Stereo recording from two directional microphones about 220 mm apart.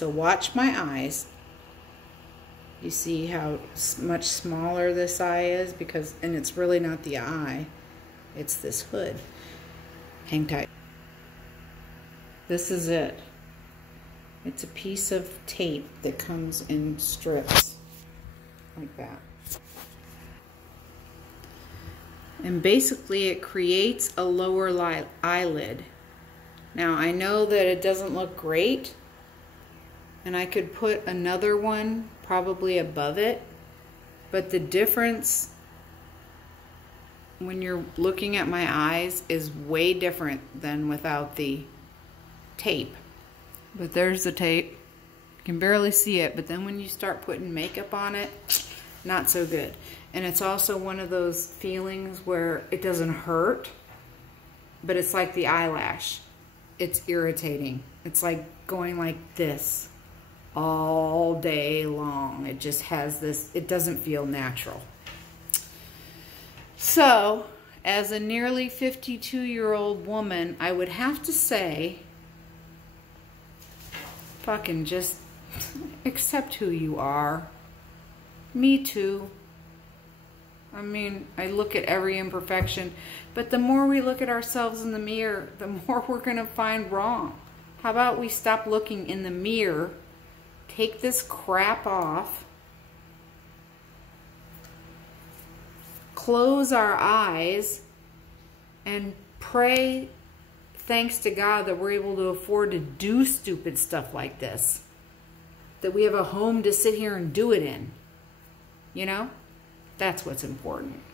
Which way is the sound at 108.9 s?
5° left (ahead or behind).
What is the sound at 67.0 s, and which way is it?
A woman's voice, 5° left (ahead or behind).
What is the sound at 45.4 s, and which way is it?
A woman's voice, 15° left (ahead or behind).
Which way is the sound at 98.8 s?
15° left (ahead or behind).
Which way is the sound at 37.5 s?
Centre (ahead or behind).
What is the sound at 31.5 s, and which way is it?
Speech, 25° left (ahead or behind).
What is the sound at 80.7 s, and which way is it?
A woman's voice, 5° left (ahead or behind).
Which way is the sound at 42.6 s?
Centre (ahead or behind).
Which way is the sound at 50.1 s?
Centre (ahead or behind).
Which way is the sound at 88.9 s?
5° left (ahead or behind).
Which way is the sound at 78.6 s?
5° left (ahead or behind).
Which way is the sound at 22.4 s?
5° left (ahead or behind).